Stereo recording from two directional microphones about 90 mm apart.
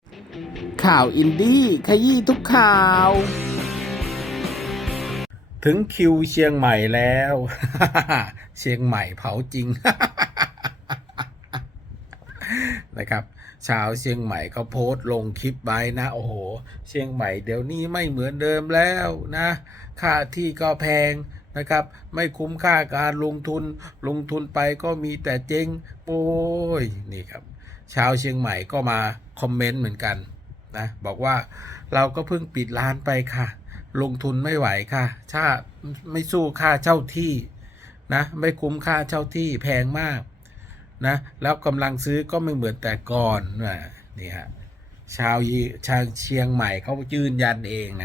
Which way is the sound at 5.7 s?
30° right (ahead or behind).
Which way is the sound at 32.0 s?
40° right (ahead or behind).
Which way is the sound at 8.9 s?
35° right (ahead or behind).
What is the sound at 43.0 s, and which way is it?
Speech, 20° right (ahead or behind).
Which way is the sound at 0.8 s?
50° left (ahead or behind).